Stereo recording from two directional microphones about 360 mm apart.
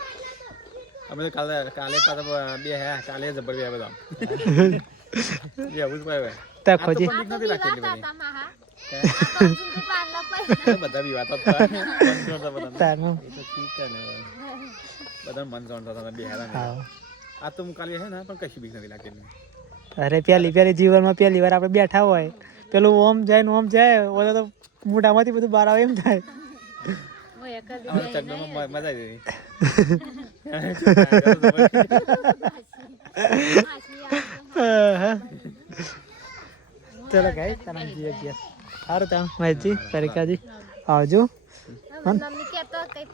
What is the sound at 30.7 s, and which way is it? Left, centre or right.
Speech, centre.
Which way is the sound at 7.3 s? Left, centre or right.
Centre.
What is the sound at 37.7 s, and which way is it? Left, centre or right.
A man's voice, centre.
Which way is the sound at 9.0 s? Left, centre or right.
Centre.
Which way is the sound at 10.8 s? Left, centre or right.
Centre.